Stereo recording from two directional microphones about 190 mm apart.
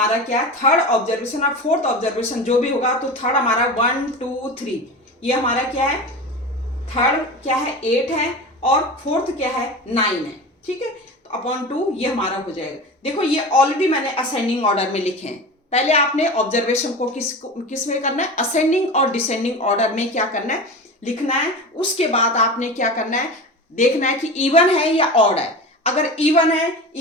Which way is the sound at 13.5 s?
25° left (ahead or behind).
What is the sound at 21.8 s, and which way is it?
A woman's voice, 30° left (ahead or behind).